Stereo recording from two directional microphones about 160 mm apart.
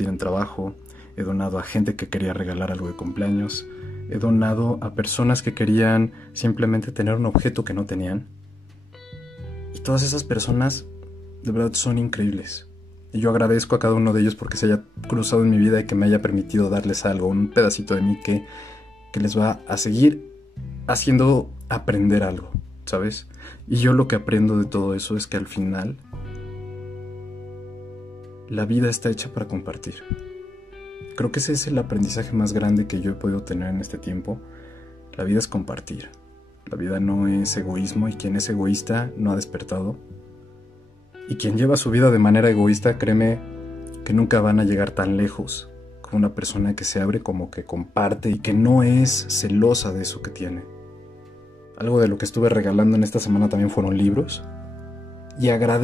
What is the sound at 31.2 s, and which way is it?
Speech, 15° left (ahead or behind).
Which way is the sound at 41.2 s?
15° left (ahead or behind).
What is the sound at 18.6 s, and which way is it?
Speech, 20° left (ahead or behind).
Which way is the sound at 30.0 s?
Centre (ahead or behind).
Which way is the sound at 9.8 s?
15° left (ahead or behind).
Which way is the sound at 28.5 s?
15° left (ahead or behind).